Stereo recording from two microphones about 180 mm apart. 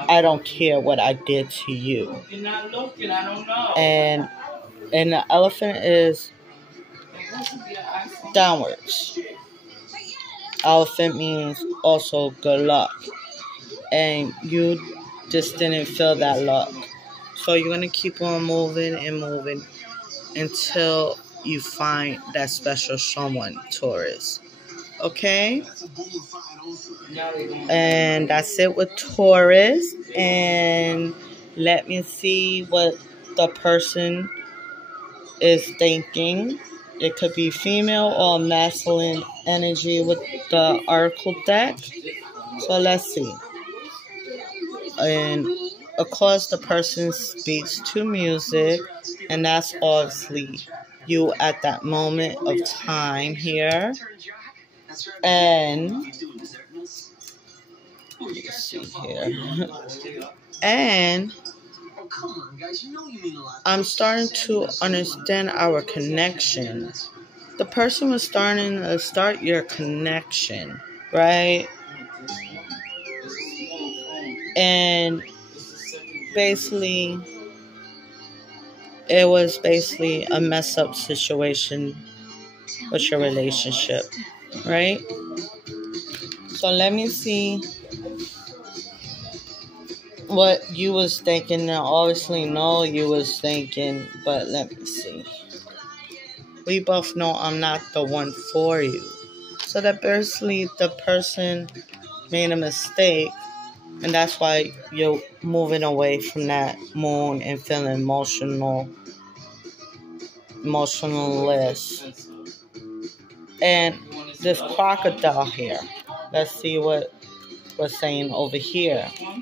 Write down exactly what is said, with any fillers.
I don't care what I did to you. You're not looking, I don't know. And, and the elephant is downwards. Elephant means also good luck. And you just didn't feel that luck. So you're going to keep on moving and moving until you find that special someone, Taurus. Okay? And that's it with Taurus. And let me see what the person is thinking. It could be female or masculine energy with the Oracle deck. So let's see. And of course the person speaks to music, and that's obviously you at that moment of time here. And let's see here. And I'm starting to understand our connection. The person was starting to start your connection, right? And basically, it was basically a mess up situation with your relationship, right? So let me see what you was thinking. Now, obviously, no, you was thinking, but let me see. We both know I'm not the one for you. So that basically the person made a mistake, and that's why you're moving away from that moon and feeling emotional, emotionless. And this crocodile here. Let's see what we're saying over here.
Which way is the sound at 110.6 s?
Centre (ahead or behind).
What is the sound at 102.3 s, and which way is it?
Speech, centre (ahead or behind).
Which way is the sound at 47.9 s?
Centre (ahead or behind).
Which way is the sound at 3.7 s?
15° right (ahead or behind).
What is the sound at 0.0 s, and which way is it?
Speech, centre (ahead or behind).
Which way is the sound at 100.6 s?
5° left (ahead or behind).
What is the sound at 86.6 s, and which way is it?
Speech, 5° left (ahead or behind).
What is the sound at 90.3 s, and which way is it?
Speech, centre (ahead or behind).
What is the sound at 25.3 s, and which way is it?
Speech, 60° right (ahead or behind).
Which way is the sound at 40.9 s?
10° left (ahead or behind).